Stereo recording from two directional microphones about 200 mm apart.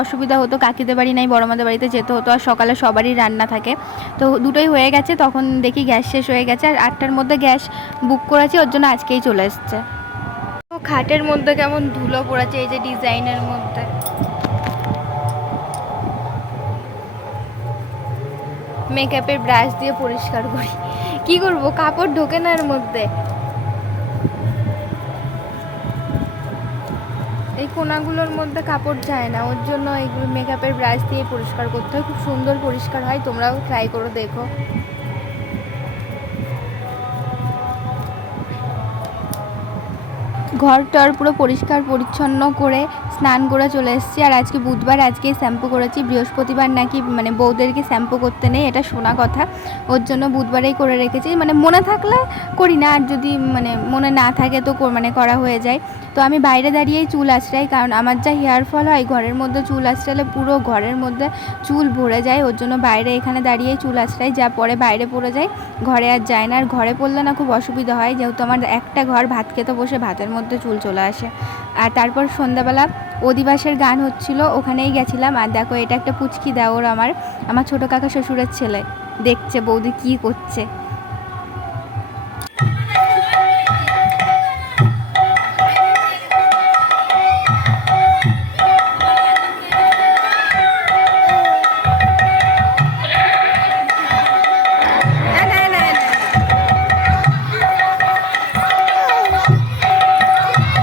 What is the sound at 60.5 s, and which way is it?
A woman's voice, 25° left (ahead or behind).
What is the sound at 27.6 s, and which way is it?
Speech, 10° left (ahead or behind).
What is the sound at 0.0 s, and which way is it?
Speech, 30° left (ahead or behind).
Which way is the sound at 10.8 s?
5° right (ahead or behind).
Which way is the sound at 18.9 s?
Centre (ahead or behind).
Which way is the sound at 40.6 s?
25° left (ahead or behind).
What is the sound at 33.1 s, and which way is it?
Speech, 15° left (ahead or behind).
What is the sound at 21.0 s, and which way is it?
Speech, 5° left (ahead or behind).